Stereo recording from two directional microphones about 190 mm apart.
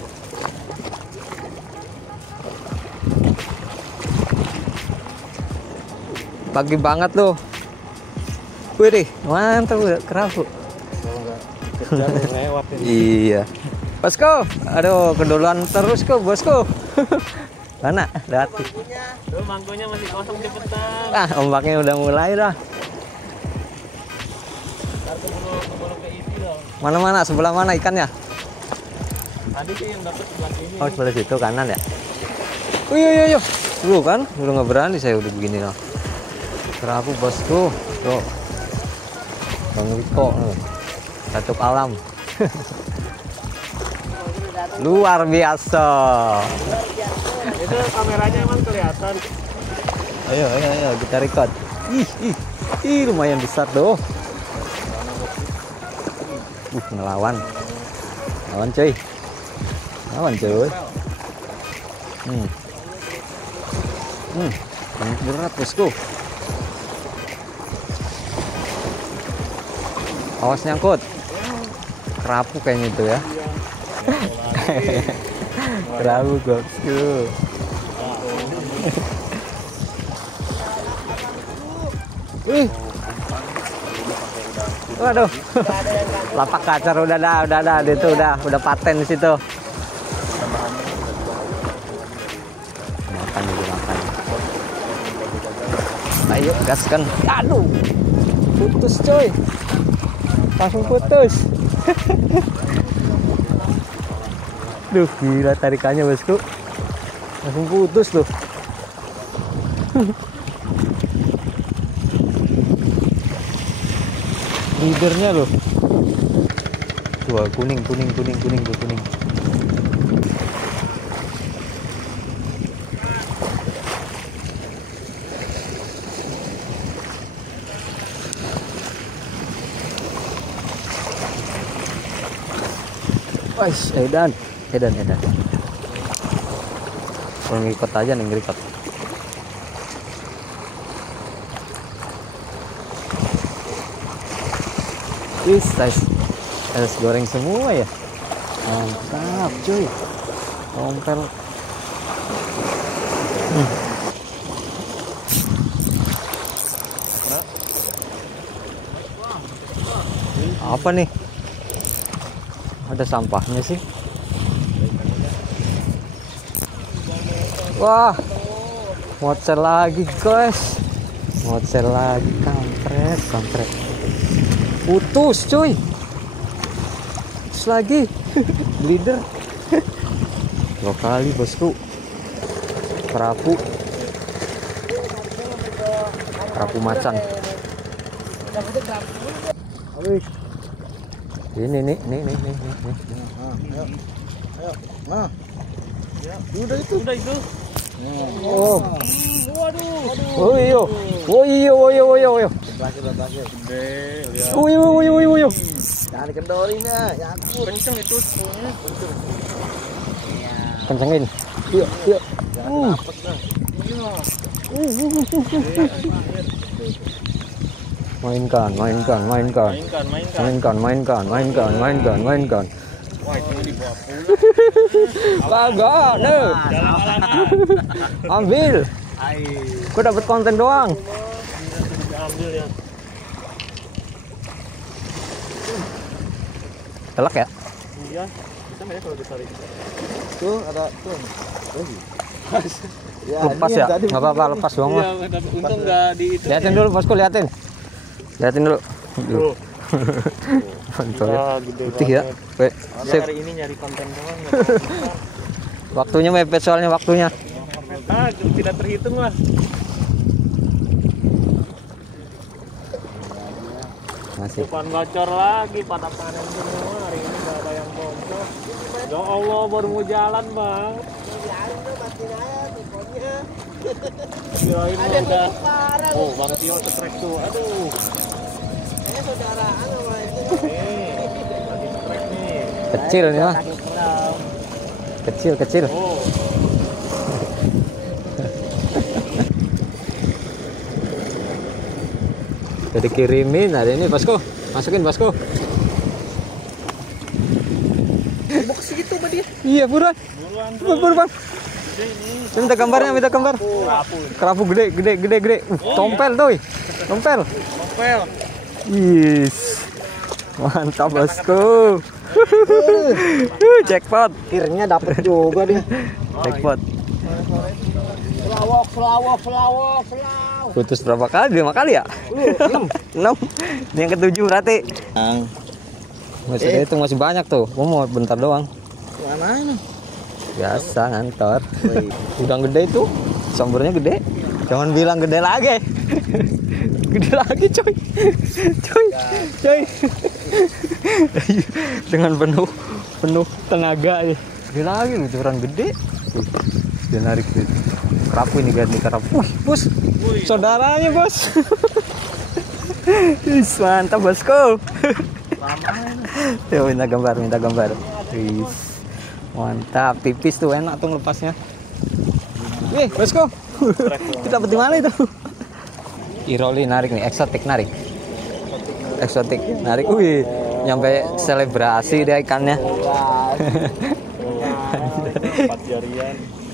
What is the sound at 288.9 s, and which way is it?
Vehicle, 30° right (ahead or behind).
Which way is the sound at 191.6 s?
15° right (ahead or behind).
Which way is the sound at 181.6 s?
10° left (ahead or behind).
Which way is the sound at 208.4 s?
25° right (ahead or behind).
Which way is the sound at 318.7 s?
25° left (ahead or behind).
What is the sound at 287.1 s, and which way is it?
Boat, 15° right (ahead or behind).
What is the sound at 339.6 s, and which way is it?
Speech, 30° right (ahead or behind).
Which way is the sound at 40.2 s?
5° right (ahead or behind).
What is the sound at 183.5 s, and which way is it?
Speech, 20° right (ahead or behind).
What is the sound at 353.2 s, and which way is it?
Speech, 10° right (ahead or behind).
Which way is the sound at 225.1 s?
30° right (ahead or behind).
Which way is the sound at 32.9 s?
5° left (ahead or behind).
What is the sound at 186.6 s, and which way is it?
Speech, 10° right (ahead or behind).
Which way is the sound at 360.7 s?
35° right (ahead or behind).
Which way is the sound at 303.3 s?
25° right (ahead or behind).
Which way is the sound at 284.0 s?
40° right (ahead or behind).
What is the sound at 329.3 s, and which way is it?
Speech, 60° right (ahead or behind).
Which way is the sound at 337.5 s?
25° right (ahead or behind).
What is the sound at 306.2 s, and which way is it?
Speech, 20° right (ahead or behind).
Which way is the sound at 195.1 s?
55° right (ahead or behind).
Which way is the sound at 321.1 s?
5° left (ahead or behind).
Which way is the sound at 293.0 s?
10° right (ahead or behind).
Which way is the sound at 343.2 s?
30° right (ahead or behind).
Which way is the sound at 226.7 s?
55° left (ahead or behind).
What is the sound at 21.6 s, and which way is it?
Speech, 20° right (ahead or behind).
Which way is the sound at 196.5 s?
35° right (ahead or behind).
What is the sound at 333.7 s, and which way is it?
Speech, 15° left (ahead or behind).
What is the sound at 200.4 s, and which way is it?
Speech, 20° right (ahead or behind).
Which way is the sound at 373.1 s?
15° left (ahead or behind).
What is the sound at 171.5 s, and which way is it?
Speech, 20° right (ahead or behind).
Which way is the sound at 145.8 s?
10° right (ahead or behind).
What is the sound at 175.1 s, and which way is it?
Speech, 15° right (ahead or behind).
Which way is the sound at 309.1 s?
10° right (ahead or behind).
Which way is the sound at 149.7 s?
20° right (ahead or behind).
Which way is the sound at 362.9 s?
30° right (ahead or behind).